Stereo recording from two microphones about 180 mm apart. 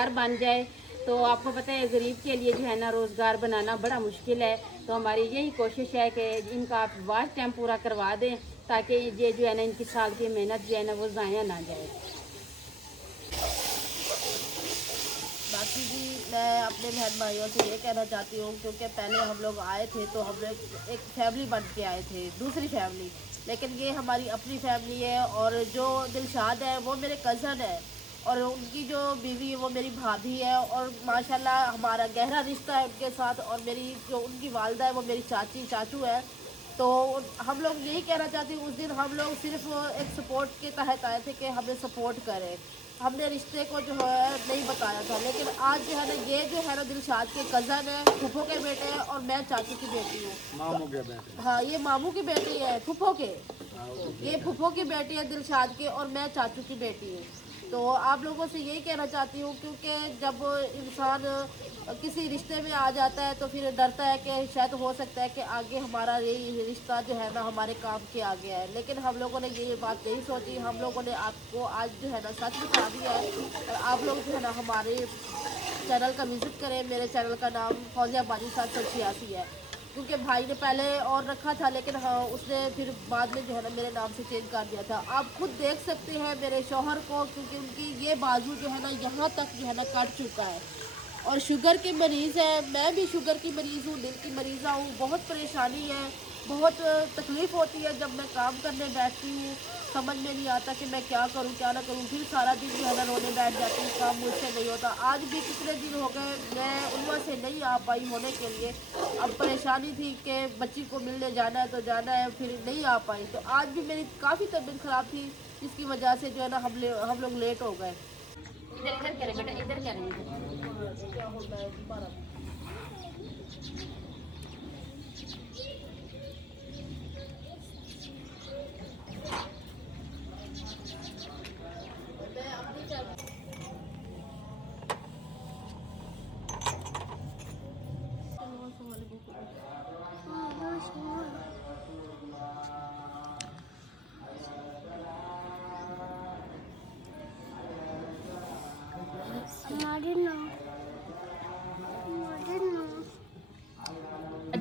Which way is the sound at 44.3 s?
40° right (ahead or behind).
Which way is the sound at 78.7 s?
40° right (ahead or behind).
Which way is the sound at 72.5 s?
40° right (ahead or behind).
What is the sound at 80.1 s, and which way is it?
Speech, 15° right (ahead or behind).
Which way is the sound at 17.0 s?
Centre (ahead or behind).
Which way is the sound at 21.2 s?
10° right (ahead or behind).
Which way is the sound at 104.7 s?
5° right (ahead or behind).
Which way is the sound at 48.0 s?
40° right (ahead or behind).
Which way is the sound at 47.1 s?
15° right (ahead or behind).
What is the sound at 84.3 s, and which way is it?
Speech, 15° right (ahead or behind).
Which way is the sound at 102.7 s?
40° right (ahead or behind).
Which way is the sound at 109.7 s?
15° right (ahead or behind).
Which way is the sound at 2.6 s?
5° right (ahead or behind).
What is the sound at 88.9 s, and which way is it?
A woman's voice, 25° right (ahead or behind).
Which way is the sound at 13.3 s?
40° right (ahead or behind).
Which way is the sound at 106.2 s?
10° right (ahead or behind).